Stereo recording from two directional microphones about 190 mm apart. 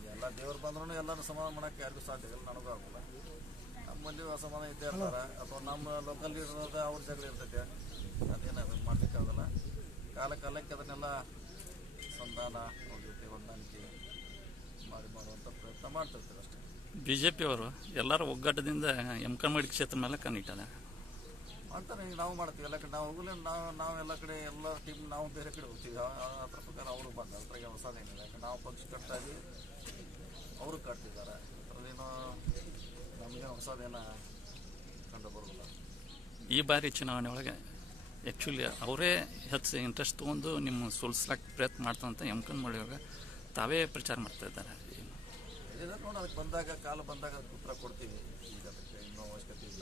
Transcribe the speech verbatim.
ಎಲ್ಲ ದೇವ್ರು ಬಂದ್ರೂ ಎಲ್ಲರೂ ಸಮಾಧಾನ ಮಾಡಕ್ಕೆ ಯಾರಿಗೂ ಸಾಧ್ಯ ಇಲ್ಲ, ನನಗೂ ಆಗೋಲ್ಲ. ನಮ್ಮಲ್ಲಿ ಅಸಮಾಧಾನ ಇದ್ದೇ ಇರ್ತಾರೆ, ಅಥವಾ ನಮ್ಮ ಲೋಕಲ್ ಇರೋದ ಅವ್ರ ಜಗಳ ಇರ್ತೈತೆ, ಅದೇನಾದ್ರು ಮಾಡ್ಲಿಕ್ಕೆ ಆಗಲ್ಲ. ಕಾಲ ಕಾಲಕ್ಕೆ ಅದನ್ನೆಲ್ಲ ಸಂಧಾನ ಅವ್ರ ಜೊತೆ ಹೊಂದಾಣಿಕೆ ಮಾಡಿ ಮಾಡುವಂಥ ಪ್ರಯತ್ನ ಮಾಡ್ತಿರ್ತಾರೆ ಅಷ್ಟೇ. ಬಿಜೆಪಿ ಅವರು ಎಲ್ಲರೂ ಒಗ್ಗಟ್ಟದಿಂದ ಎಮ್ಕಂಬಡಿ ಕ್ಷೇತ್ರ ಮೇಲೆ ಕಣ್ಣಿಟ್ಟಾರೆ ಮಾಡ್ತಾರೆ. ಈಗ ನಾವು ಮಾಡ್ತೀವಿ ಎಲ್ಲ ಕಡೆ, ನಾವು ಹೋಗಲಿ ನಾವು ನಾವು ಎಲ್ಲ ಕಡೆ ಎಲ್ಲ ಟೀಮ್ ನಾವು ಬೇರೆ ಕಡೆ ಹೋಗ್ತೀವಿ. ಅದ್ರ ಪ್ರಕಾರ ಅವರು ಬಂದ ಅದ್ರಾಗೆ ಹೊಸದೇನಿಲ್ಲ. ಯಾಕಂದ್ರೆ ನಾವು ಪಕ್ಷ ಕಟ್ತಾ ಇದ್ವಿ, ಅವರು ಕಟ್ತಿದ್ದಾರೆ. ಅದ್ರದ್ದೇನೋ ನಮಗೇನು ಹೊಸದೇನ ಕಂಡು ಬರೋದಿಲ್ಲ. ಈ ಬಾರಿ ಚುನಾವಣೆ ಒಳಗೆ ಆ್ಯಕ್ಚುಲಿ ಅವರೇ ಹೆಚ್ಚು ಇಂಟ್ರೆಸ್ಟ್ ತೊಗೊಂಡು ನಿಮ್ಮ ಸೋಲ್ಸ್ಲಾಕ್ ಪ್ರಯತ್ನ ಮಾಡ್ತಾರಂತ ಎಮ್ಕಂಬಳಿ ಒಳಗೆ ತಾವೇ ಪ್ರಚಾರ ಮಾಡ್ತಾ ಇದ್ದಾರೆ. ನೋಡಿ, ಅದಕ್ಕೆ ಬಂದಾಗ ಕಾಲ ಬಂದಾಗ ಅದಕ್ಕೆ ಉತ್ತರ ಕೊಡ್ತೀವಿ. ಈಗ ಅದಕ್ಕೆ ಇನ್ನೂ ಅವಶ್ಯಕತೆ ಇಲ್ಲ.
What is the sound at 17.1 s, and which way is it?
A man's voice, 5° right (ahead or behind).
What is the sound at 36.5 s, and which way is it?
Speech, 5° right (ahead or behind).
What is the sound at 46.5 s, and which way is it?
Speech, 20° right (ahead or behind).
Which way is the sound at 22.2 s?
20° right (ahead or behind).